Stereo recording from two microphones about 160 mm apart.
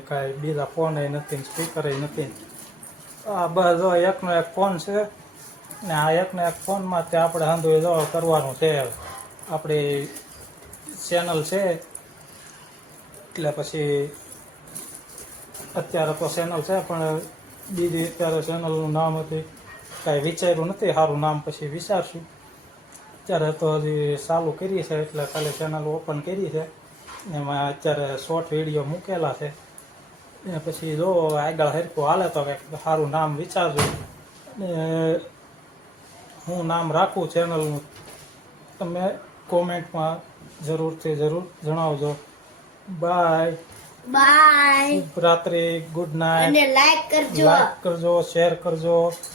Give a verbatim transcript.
કાંઈ બીજા ફોન એ નથી, સ્પીકર એ નથી. આ બસ જો એકનો એક ફોન છે ને આ એકનો એક ફોનમાં તે આપણે હાંધું જો કરવાનું છે. આપણી ચેનલ છે એટલે પછી અત્યારે તો ચેનલ છે પણ બીજી અત્યારે ચેનલનું નામ હતું કાંઈ વિચાર્યું નથી, સારું નામ પછી વિચારશું. અત્યારે તો હજી ચાલુ કરી છે એટલે ખાલી ચેનલ ઓપન કરી છે, એમાં અત્યારે શોર્ટ વિડીયો મૂકેલા છે. ને પછી જો આગળ હરખું હાલે તો કંઈક સારું નામ વિચારજો. ને હું નામ રાખું ચેનલનું તમે કોમેન્ટમાં જરૂરથી જરૂર જણાવજો. બાય બાય, રાત્રે ગુડ નાઇટ. અને લાઈક કરજો, લાઈક કરજો, શેર કરજો.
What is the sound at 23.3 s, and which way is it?
Speech, 20° left (ahead or behind).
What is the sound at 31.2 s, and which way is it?
Speech, 20° left (ahead or behind).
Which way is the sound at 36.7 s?
25° left (ahead or behind).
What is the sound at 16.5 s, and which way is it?
Speech, 15° left (ahead or behind).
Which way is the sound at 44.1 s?
55° left (ahead or behind).